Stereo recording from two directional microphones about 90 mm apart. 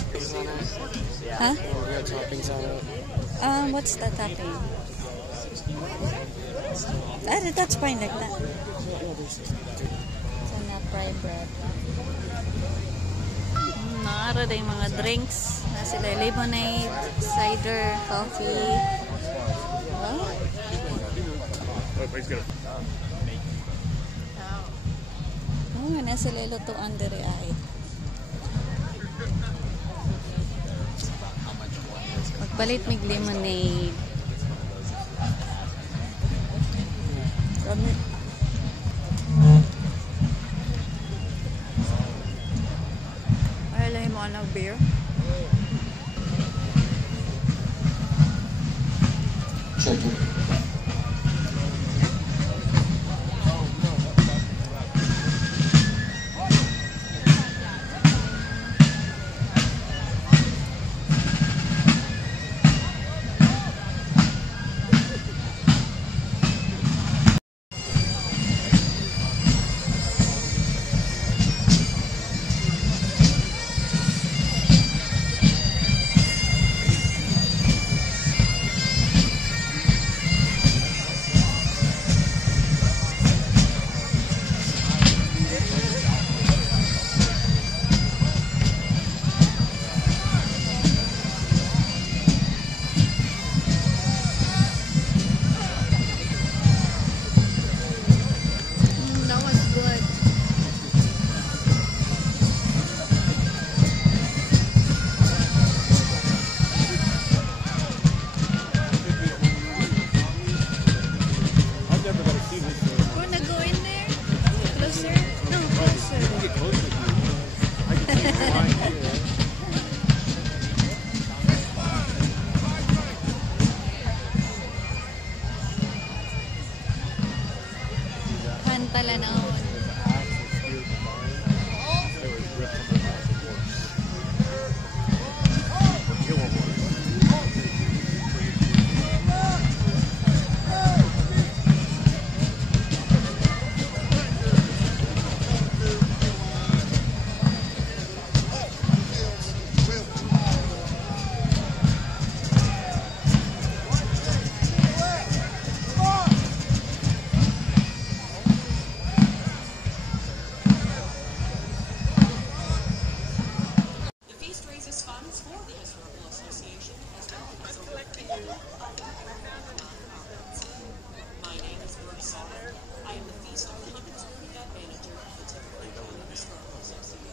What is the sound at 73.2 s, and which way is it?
Bagpipes, centre (ahead or behind).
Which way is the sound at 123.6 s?
15° left (ahead or behind).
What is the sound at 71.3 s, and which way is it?
Bagpipes, 5° left (ahead or behind).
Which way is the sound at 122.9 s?
15° left (ahead or behind).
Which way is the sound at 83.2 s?
35° right (ahead or behind).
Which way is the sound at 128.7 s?
90° left.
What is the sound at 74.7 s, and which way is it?
Bagpipes, 5° right (ahead or behind).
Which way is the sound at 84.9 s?
15° right (ahead or behind).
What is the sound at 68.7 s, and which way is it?
Bagpipes, 20° left (ahead or behind).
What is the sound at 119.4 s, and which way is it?
Music, 10° right (ahead or behind).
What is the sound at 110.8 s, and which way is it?
Music, 15° right (ahead or behind).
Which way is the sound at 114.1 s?
20° right (ahead or behind).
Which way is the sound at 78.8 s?
5° right (ahead or behind).